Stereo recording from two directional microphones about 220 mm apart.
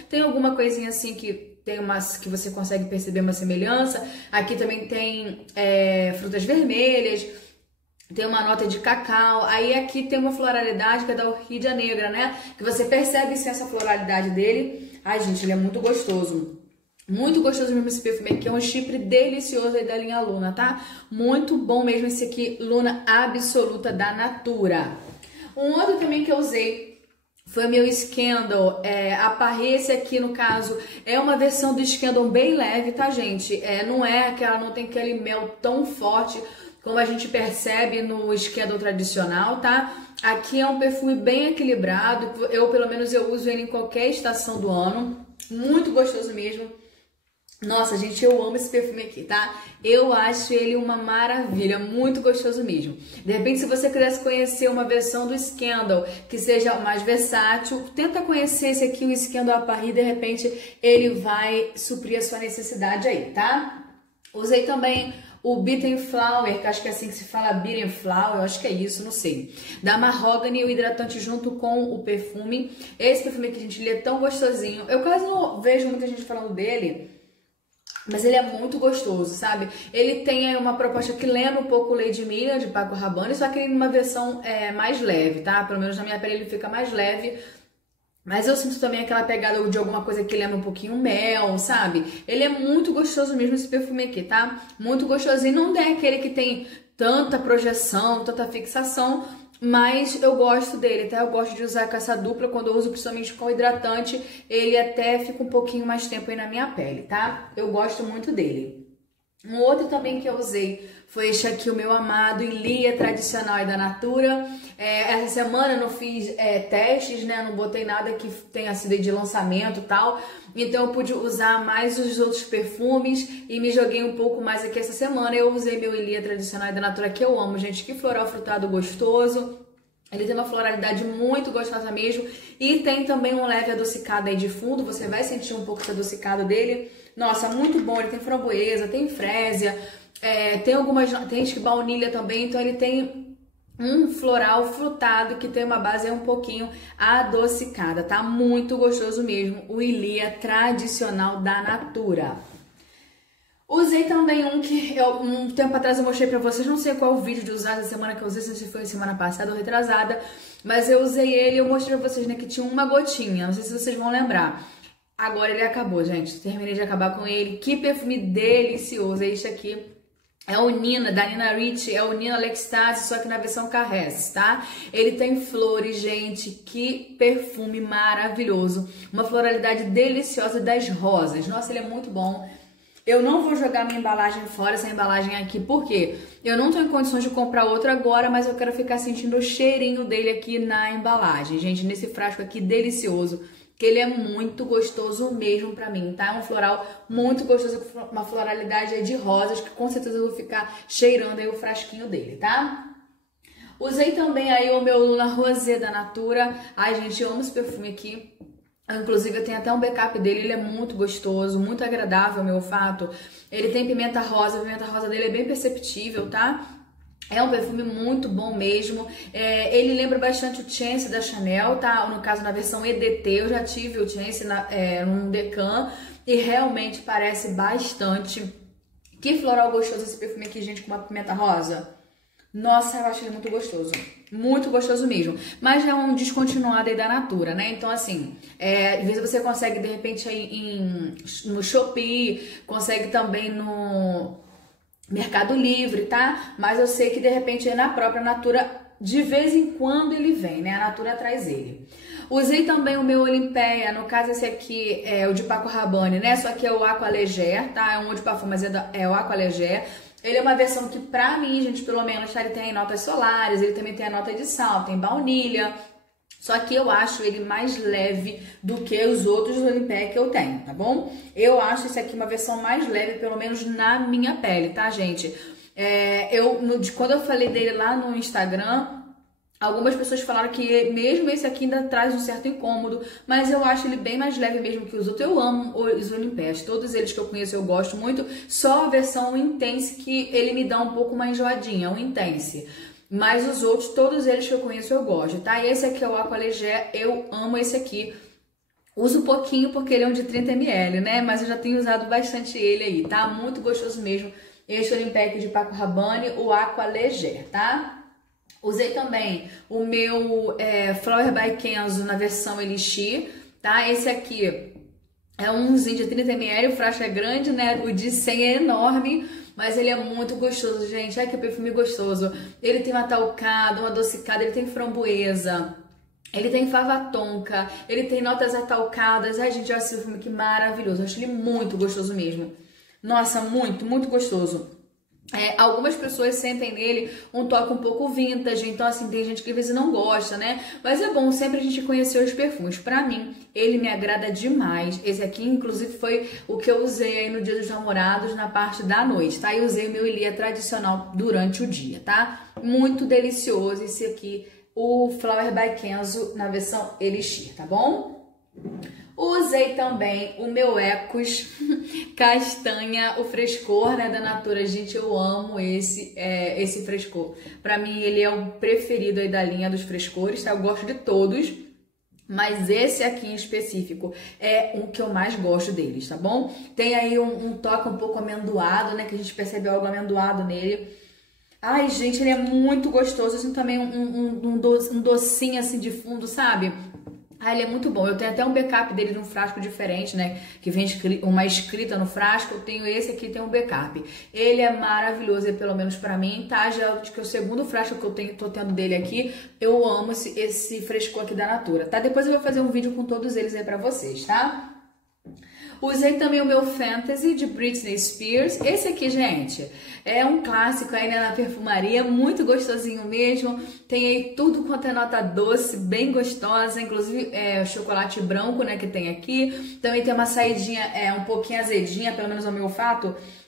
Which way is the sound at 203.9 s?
50° left (ahead or behind).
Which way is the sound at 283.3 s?
50° left (ahead or behind).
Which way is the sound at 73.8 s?
45° left (ahead or behind).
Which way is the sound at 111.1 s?
45° left (ahead or behind).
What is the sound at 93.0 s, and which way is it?
A woman's voice, 50° left (ahead or behind).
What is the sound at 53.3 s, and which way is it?
A woman's voice, 45° left (ahead or behind).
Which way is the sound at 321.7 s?
50° left (ahead or behind).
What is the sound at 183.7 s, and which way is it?
A woman's voice, 45° left (ahead or behind).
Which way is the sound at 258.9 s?
45° left (ahead or behind).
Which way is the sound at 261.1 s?
50° left (ahead or behind).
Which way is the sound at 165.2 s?
45° left (ahead or behind).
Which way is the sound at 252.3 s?
45° left (ahead or behind).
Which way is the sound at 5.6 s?
45° left (ahead or behind).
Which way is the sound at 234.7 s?
45° left (ahead or behind).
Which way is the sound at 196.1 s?
50° left (ahead or behind).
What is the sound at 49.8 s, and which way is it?
A woman's voice, 45° left (ahead or behind).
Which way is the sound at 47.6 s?
40° left (ahead or behind).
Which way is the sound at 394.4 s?
45° left (ahead or behind).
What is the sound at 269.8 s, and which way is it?
A woman's voice, 40° left (ahead or behind).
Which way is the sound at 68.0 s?
40° left (ahead or behind).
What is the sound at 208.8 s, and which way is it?
A woman's voice, 45° left (ahead or behind).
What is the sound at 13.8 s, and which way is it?
Speech, 40° left (ahead or behind).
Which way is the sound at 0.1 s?
50° left (ahead or behind).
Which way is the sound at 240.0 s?
50° left (ahead or behind).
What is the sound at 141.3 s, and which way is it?
A woman's voice, 50° left (ahead or behind).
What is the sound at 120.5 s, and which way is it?
A woman's voice, 45° left (ahead or behind).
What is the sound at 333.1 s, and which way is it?
A woman's voice, 45° left (ahead or behind).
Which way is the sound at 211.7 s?
50° left (ahead or behind).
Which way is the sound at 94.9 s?
45° left (ahead or behind).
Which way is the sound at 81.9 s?
50° left (ahead or behind).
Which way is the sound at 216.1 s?
45° left (ahead or behind).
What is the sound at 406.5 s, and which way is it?
A woman's voice, 50° left (ahead or behind).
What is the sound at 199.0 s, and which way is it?
A woman's voice, 40° left (ahead or behind).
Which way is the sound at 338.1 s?
45° left (ahead or behind).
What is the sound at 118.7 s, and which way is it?
A woman's voice, 50° left (ahead or behind).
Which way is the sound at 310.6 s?
50° left (ahead or behind).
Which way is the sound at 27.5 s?
40° left (ahead or behind).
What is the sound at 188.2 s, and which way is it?
A woman's voice, 45° left (ahead or behind).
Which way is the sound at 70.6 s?
45° left (ahead or behind).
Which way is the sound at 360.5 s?
45° left (ahead or behind).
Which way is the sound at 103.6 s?
45° left (ahead or behind).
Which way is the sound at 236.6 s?
45° left (ahead or behind).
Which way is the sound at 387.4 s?
45° left (ahead or behind).